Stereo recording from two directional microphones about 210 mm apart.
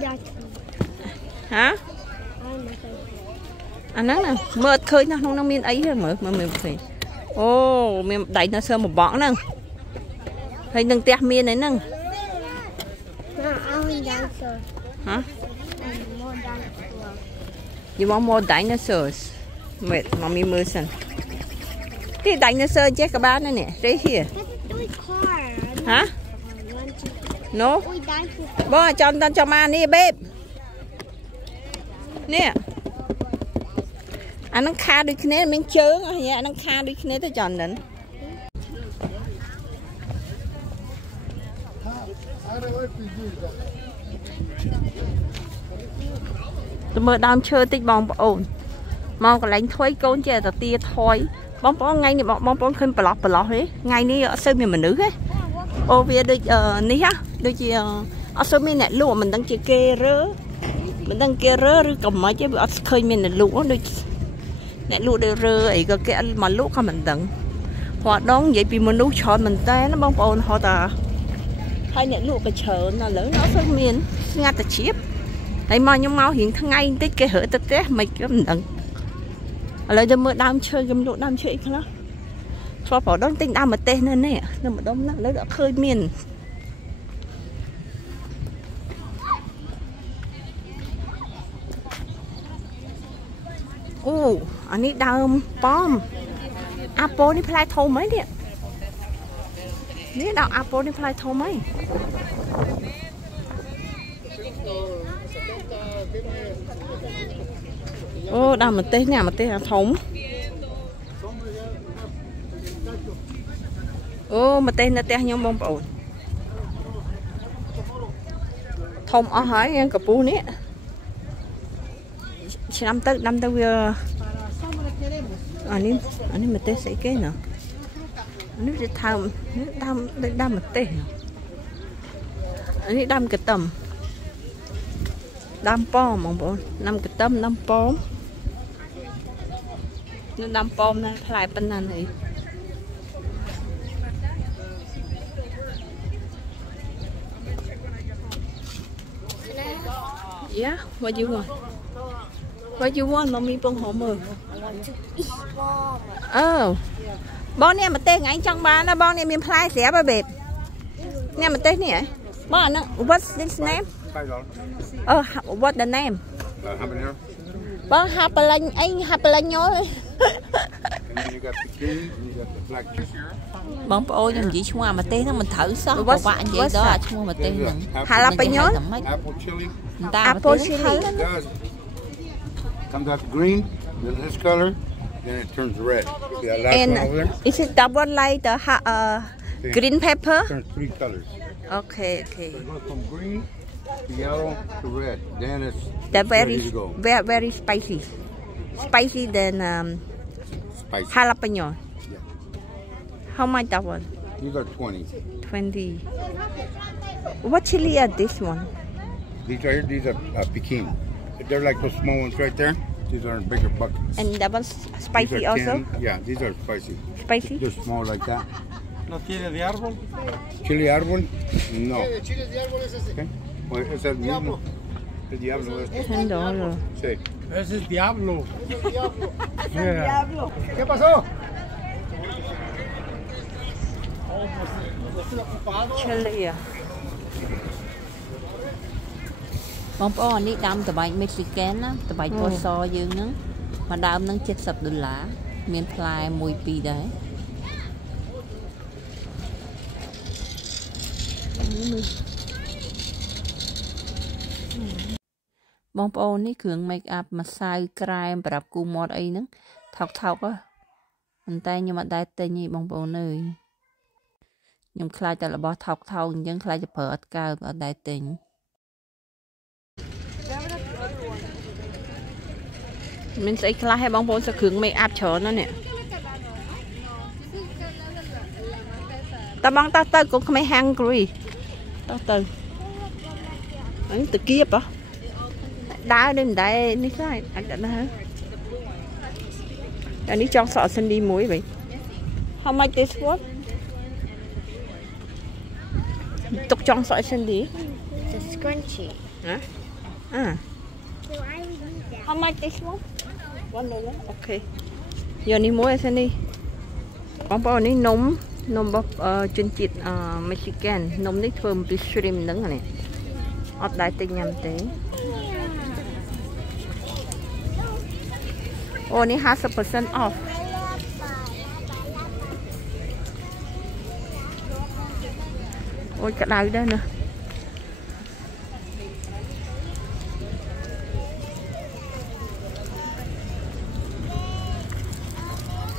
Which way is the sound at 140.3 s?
30° left (ahead or behind).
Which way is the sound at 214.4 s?
15° left (ahead or behind).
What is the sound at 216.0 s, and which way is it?
Speech, 45° left (ahead or behind).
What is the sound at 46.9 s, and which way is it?
A woman's voice, 20° left (ahead or behind).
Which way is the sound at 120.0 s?
20° left (ahead or behind).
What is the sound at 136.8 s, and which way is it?
Speech, 20° left (ahead or behind).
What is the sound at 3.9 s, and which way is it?
Speech, 5° left (ahead or behind).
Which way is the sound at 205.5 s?
5° left (ahead or behind).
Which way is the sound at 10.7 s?
5° left (ahead or behind).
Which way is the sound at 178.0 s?
15° left (ahead or behind).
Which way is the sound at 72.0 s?
30° left (ahead or behind).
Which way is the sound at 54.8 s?
15° left (ahead or behind).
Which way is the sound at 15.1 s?
Centre (ahead or behind).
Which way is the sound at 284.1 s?
40° left (ahead or behind).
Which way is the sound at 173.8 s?
25° right (ahead or behind).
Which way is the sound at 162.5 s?
25° left (ahead or behind).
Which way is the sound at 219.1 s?
Centre (ahead or behind).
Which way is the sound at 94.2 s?
15° left (ahead or behind).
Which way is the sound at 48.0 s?
15° left (ahead or behind).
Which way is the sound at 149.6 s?
45° left (ahead or behind).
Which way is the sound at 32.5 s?
20° right (ahead or behind).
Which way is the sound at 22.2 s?
10° left (ahead or behind).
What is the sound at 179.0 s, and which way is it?
Speech, 30° left (ahead or behind).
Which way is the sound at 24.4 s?
45° left (ahead or behind).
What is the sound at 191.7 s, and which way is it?
A woman's voice, 15° left (ahead or behind).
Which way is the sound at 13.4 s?
40° left (ahead or behind).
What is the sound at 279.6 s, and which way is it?
Speech, 10° left (ahead or behind).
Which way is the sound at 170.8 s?
5° left (ahead or behind).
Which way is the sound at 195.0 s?
25° left (ahead or behind).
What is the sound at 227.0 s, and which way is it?
Speech, 35° right (ahead or behind).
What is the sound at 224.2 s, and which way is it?
Speech, 15° left (ahead or behind).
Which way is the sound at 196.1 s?
10° left (ahead or behind).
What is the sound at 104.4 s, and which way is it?
Vehicle, 45° left (ahead or behind).